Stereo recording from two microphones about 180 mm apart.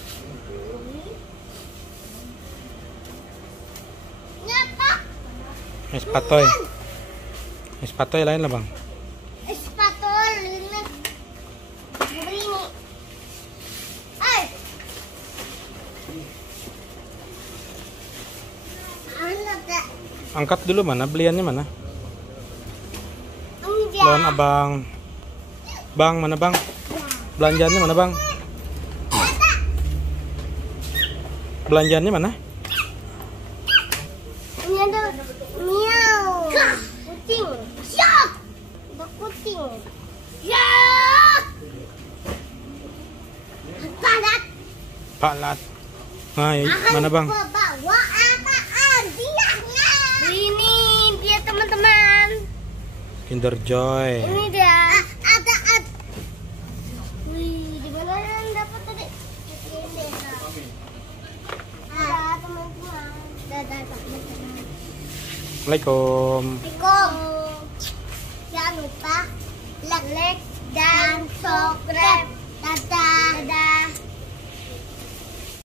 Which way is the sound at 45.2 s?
5° left (ahead or behind).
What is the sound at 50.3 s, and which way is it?
Child singing, 65° left (ahead or behind).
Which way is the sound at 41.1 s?
30° left (ahead or behind).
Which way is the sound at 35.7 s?
15° right (ahead or behind).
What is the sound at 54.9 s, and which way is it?
Babbling, 45° left (ahead or behind).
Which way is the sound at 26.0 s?
Centre (ahead or behind).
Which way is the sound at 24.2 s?
Centre (ahead or behind).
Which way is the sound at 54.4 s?
50° left (ahead or behind).